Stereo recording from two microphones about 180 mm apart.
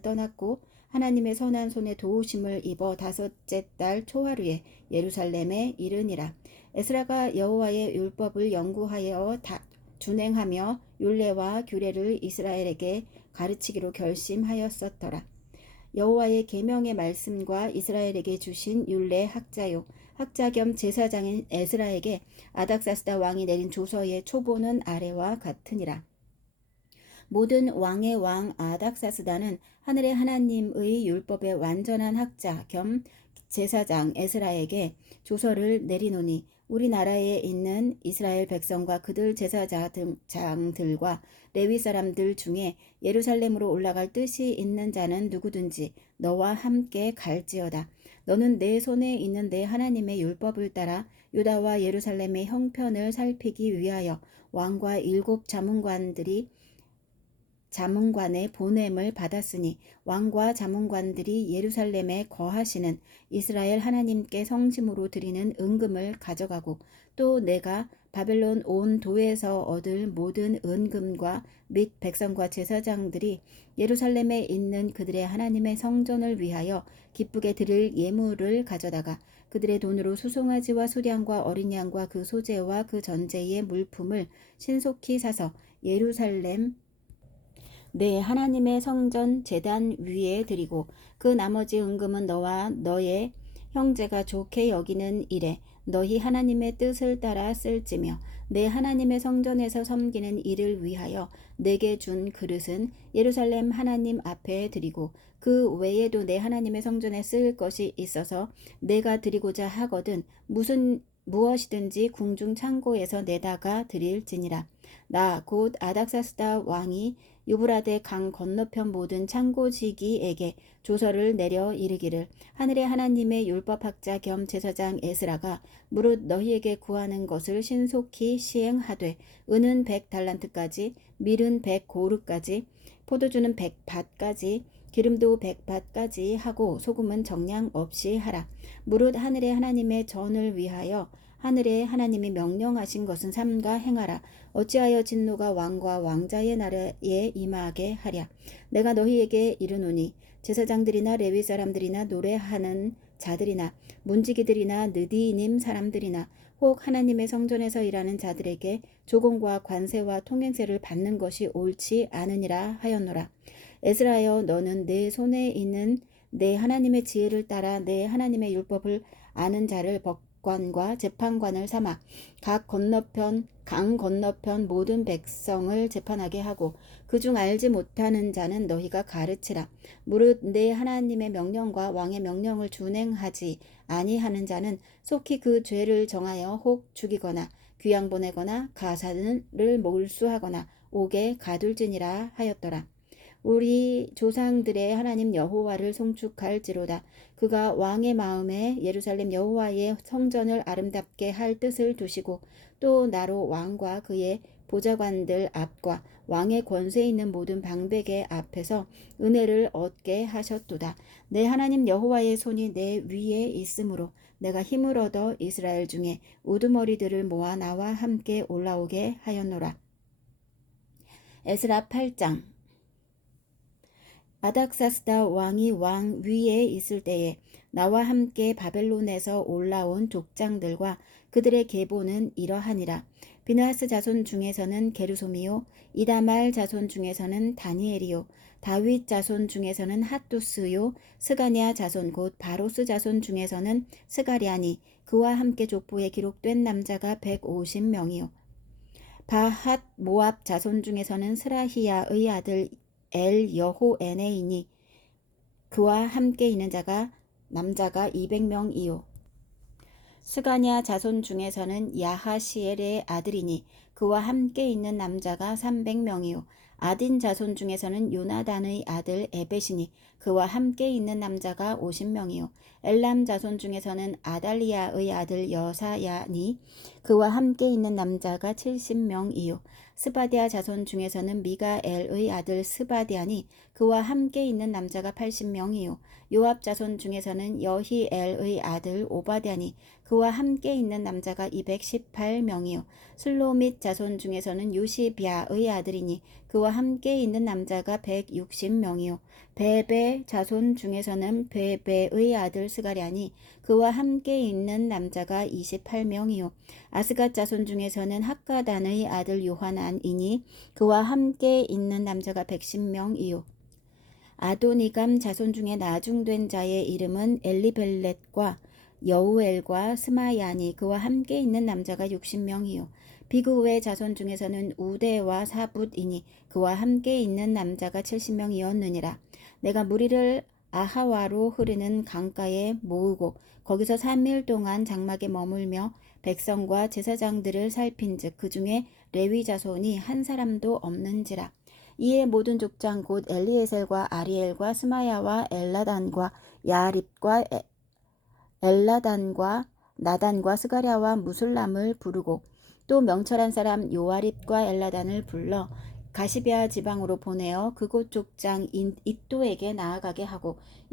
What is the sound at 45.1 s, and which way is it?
Speech, 55° left (ahead or behind).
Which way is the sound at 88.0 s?
30° left (ahead or behind).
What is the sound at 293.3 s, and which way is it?
Speech, 40° left (ahead or behind).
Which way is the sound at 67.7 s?
50° left (ahead or behind).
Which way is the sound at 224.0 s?
50° left (ahead or behind).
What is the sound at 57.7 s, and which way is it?
Speech, 50° left (ahead or behind).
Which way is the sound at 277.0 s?
20° left (ahead or behind).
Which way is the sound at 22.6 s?
45° left (ahead or behind).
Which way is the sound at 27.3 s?
55° left (ahead or behind).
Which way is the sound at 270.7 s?
40° left (ahead or behind).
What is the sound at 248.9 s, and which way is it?
A woman's voice, 50° left (ahead or behind).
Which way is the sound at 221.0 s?
45° left (ahead or behind).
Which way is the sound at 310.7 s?
25° left (ahead or behind).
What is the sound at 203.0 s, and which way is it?
A woman's voice, 45° left (ahead or behind).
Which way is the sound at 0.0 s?
50° left (ahead or behind).